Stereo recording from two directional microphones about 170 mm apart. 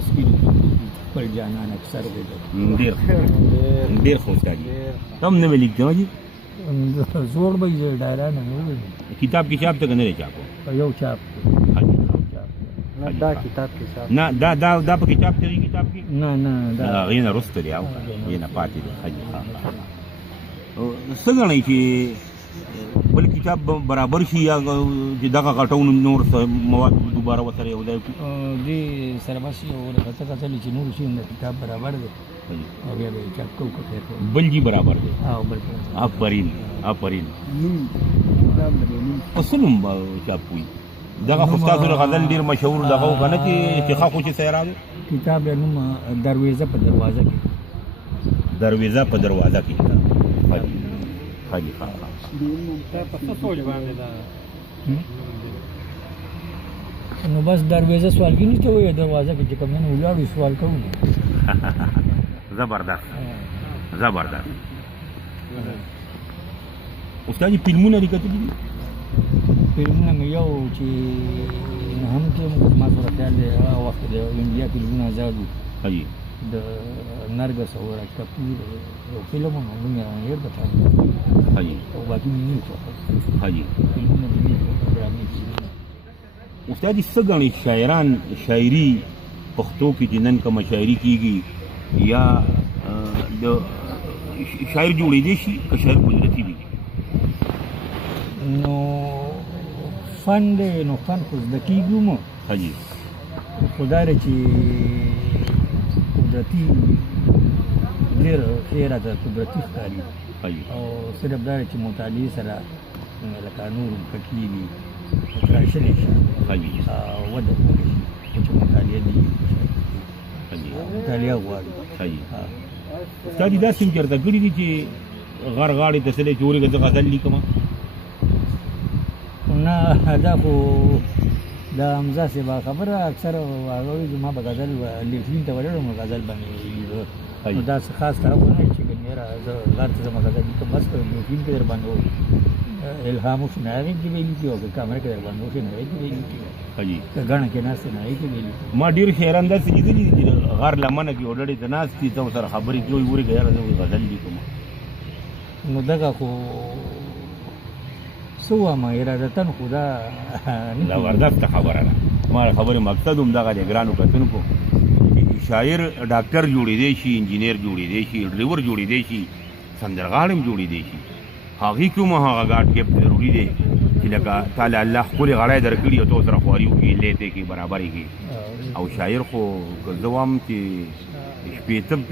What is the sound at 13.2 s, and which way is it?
Speech, 15° right (ahead or behind).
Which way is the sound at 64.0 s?
10° right (ahead or behind).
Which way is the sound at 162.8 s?
20° right (ahead or behind).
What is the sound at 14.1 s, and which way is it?
Speech, centre (ahead or behind).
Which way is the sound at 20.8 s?
5° left (ahead or behind).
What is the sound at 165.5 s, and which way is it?
Speech, centre (ahead or behind).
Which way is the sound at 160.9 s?
40° right (ahead or behind).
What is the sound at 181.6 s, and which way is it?
Speech, centre (ahead or behind).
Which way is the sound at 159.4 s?
10° right (ahead or behind).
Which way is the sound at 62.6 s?
20° right (ahead or behind).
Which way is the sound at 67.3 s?
50° right (ahead or behind).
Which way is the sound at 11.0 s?
25° left (ahead or behind).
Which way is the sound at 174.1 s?
Centre (ahead or behind).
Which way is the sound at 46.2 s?
50° left (ahead or behind).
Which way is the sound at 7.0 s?
25° left (ahead or behind).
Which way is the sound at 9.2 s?
Centre (ahead or behind).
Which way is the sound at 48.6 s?
60° left (ahead or behind).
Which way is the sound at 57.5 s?
55° right (ahead or behind).